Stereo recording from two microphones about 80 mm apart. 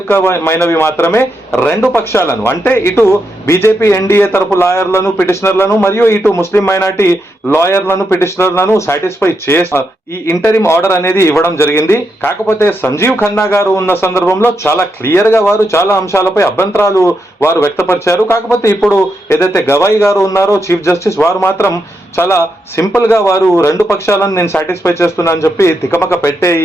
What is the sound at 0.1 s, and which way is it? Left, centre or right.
A man's voice, left.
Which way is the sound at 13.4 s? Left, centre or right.
Left.